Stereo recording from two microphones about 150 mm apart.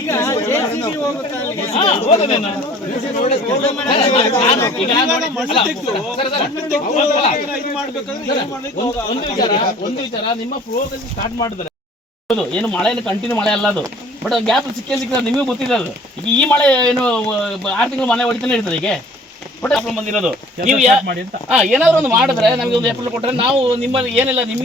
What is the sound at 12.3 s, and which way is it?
Speech, 5° left (ahead or behind).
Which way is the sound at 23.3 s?
35° right (ahead or behind).